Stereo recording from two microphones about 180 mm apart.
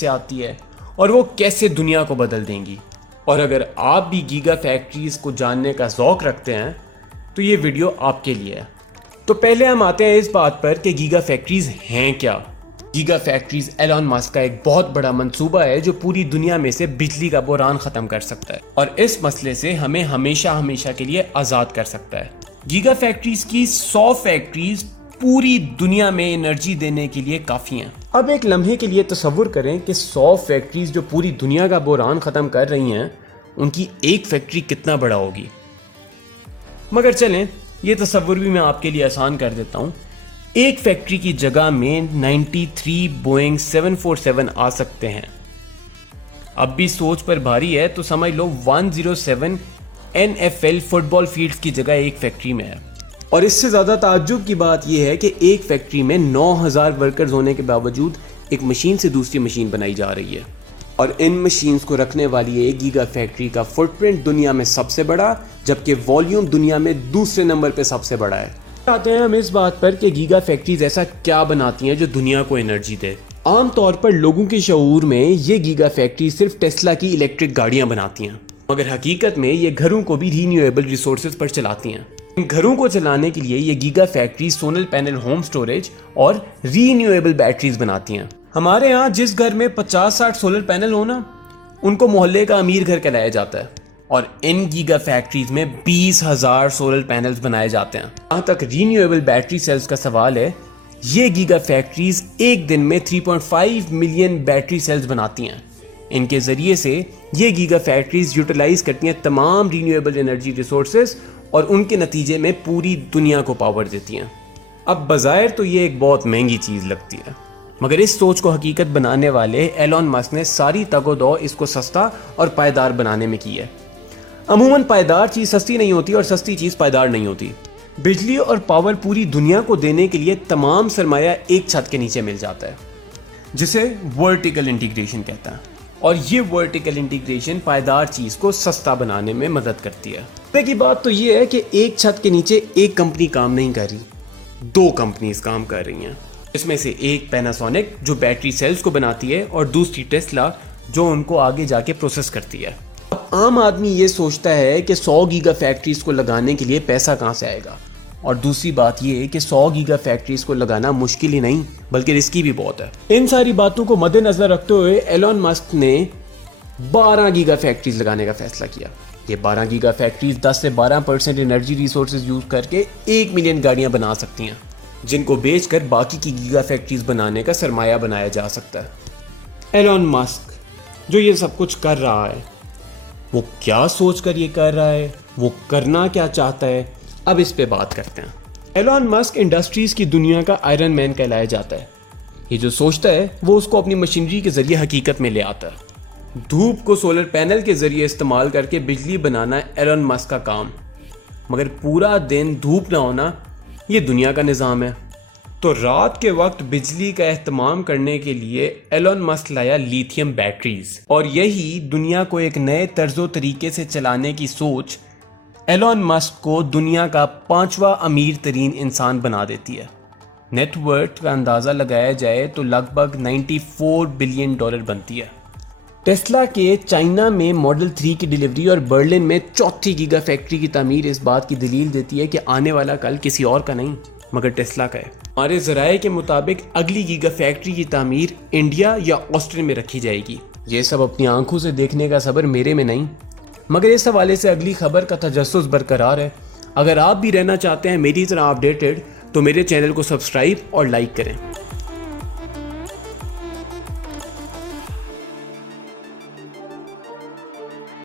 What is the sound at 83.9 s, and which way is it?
A man's voice, 25° left (ahead or behind).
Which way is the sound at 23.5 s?
30° left (ahead or behind).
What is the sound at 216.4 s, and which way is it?
Speech, 10° left (ahead or behind).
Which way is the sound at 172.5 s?
30° left (ahead or behind).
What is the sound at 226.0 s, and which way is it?
Speech, 40° left (ahead or behind).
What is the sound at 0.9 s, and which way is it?
A man's voice, 30° left (ahead or behind).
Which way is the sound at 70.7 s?
35° left (ahead or behind).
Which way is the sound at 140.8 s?
50° left (ahead or behind).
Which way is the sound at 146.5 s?
35° left (ahead or behind).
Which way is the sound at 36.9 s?
35° left (ahead or behind).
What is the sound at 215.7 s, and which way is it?
Speech, 30° left (ahead or behind).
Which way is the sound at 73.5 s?
50° left (ahead or behind).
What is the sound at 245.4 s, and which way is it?
Speech, 45° left (ahead or behind).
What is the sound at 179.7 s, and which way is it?
Speech, 45° left (ahead or behind).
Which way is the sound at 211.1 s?
35° left (ahead or behind).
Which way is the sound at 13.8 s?
40° left (ahead or behind).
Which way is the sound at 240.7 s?
50° left (ahead or behind).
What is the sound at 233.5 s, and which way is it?
Speech, 30° left (ahead or behind).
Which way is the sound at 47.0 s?
40° left (ahead or behind).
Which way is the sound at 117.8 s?
40° left (ahead or behind).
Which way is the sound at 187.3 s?
60° left (ahead or behind).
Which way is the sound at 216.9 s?
25° left (ahead or behind).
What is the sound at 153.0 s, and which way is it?
Chopping, 25° left (ahead or behind).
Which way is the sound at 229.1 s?
55° left (ahead or behind).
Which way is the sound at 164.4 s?
35° left (ahead or behind).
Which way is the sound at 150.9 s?
30° left (ahead or behind).